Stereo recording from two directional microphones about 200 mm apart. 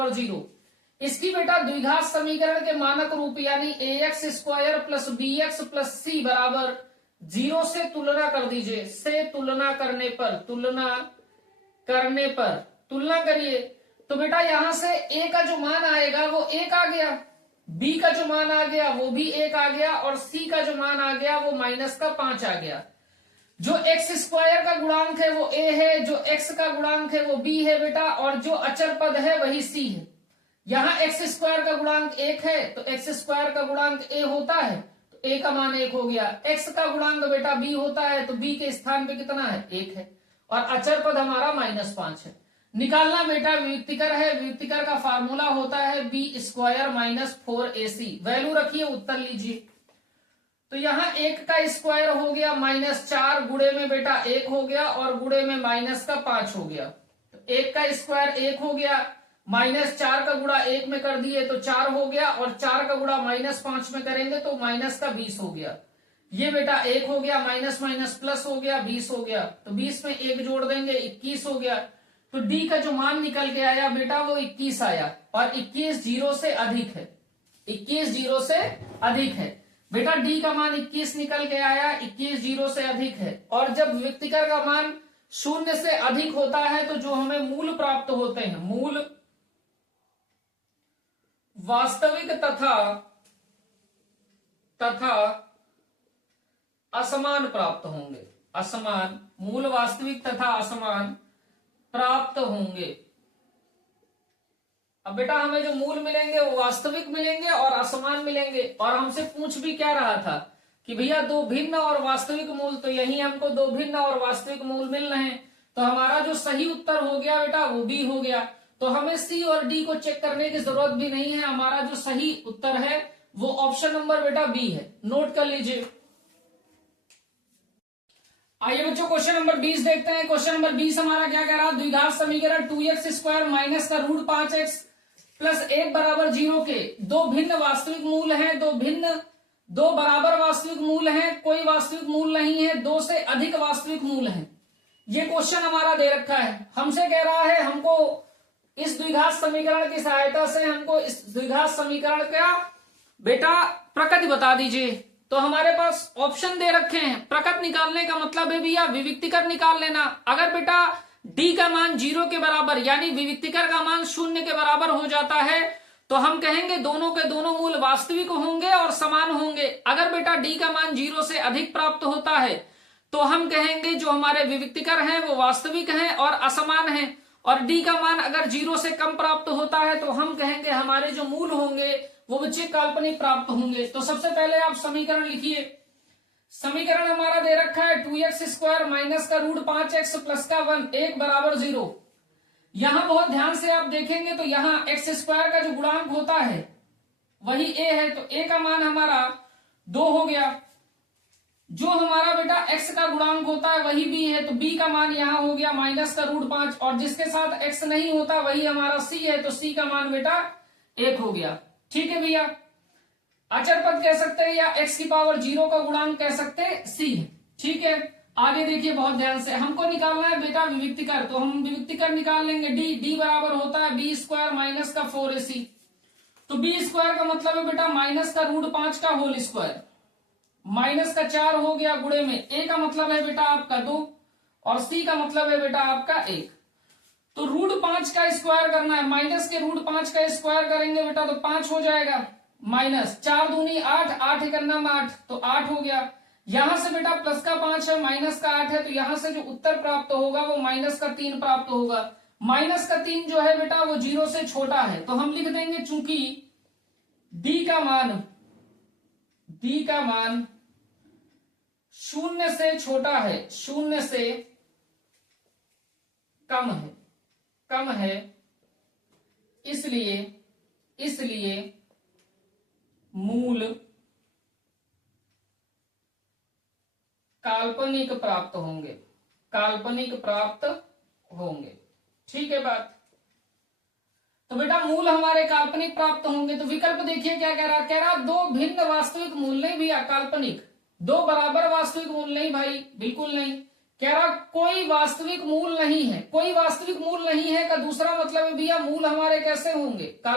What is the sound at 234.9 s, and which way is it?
Speech, 20° right (ahead or behind).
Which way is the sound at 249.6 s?
20° right (ahead or behind).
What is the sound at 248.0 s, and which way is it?
Speech, 20° right (ahead or behind).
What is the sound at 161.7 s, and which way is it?
Speech, centre (ahead or behind).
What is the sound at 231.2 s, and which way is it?
Speech, 20° right (ahead or behind).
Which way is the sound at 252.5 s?
20° right (ahead or behind).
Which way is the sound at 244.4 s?
20° right (ahead or behind).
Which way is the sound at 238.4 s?
25° right (ahead or behind).